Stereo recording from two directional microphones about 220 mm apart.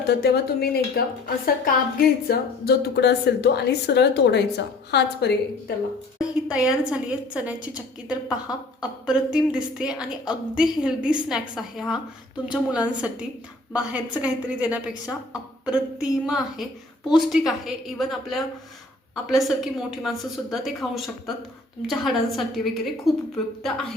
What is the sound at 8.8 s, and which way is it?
A woman's voice, 5° right (ahead or behind).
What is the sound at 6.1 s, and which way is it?
A woman's voice, 5° right (ahead or behind).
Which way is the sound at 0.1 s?
45° left (ahead or behind).